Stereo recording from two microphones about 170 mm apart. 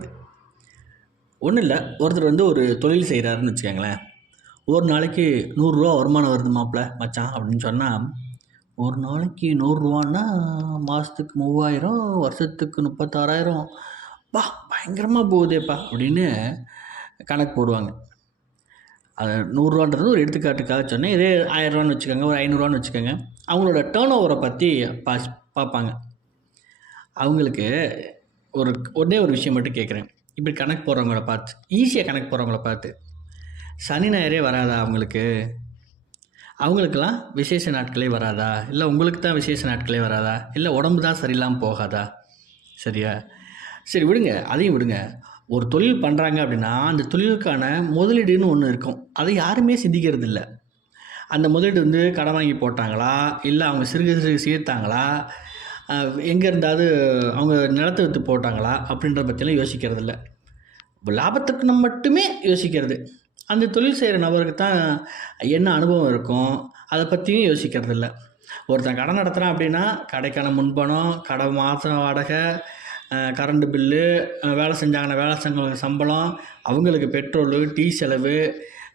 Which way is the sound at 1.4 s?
45° right (ahead or behind).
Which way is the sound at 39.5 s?
60° right (ahead or behind).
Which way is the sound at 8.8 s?
40° right (ahead or behind).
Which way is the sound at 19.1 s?
55° right (ahead or behind).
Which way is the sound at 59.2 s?
50° right (ahead or behind).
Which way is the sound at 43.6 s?
60° right (ahead or behind).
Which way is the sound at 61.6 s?
45° right (ahead or behind).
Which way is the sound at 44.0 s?
55° right (ahead or behind).